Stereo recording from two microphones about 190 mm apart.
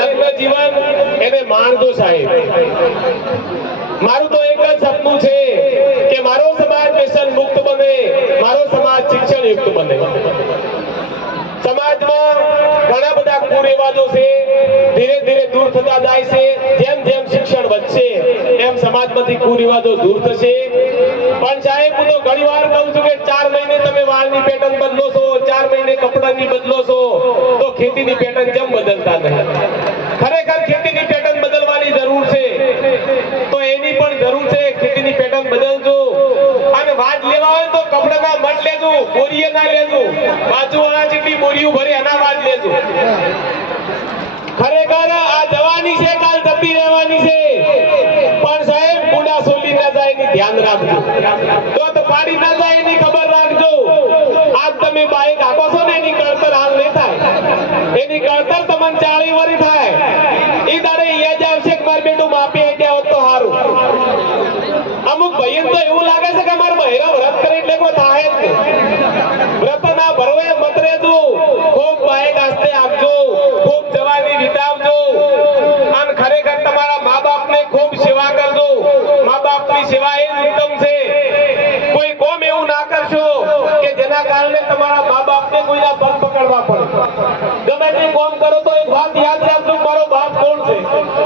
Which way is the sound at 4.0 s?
45° left (ahead or behind).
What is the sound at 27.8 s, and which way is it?
A man's voice, 65° left (ahead or behind).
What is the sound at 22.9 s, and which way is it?
A man's voice, 40° left (ahead or behind).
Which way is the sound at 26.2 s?
65° left (ahead or behind).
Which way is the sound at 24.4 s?
70° left (ahead or behind).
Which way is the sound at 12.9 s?
45° left (ahead or behind).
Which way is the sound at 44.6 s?
35° left (ahead or behind).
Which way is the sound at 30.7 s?
65° left (ahead or behind).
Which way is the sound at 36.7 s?
60° left (ahead or behind).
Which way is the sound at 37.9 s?
60° left (ahead or behind).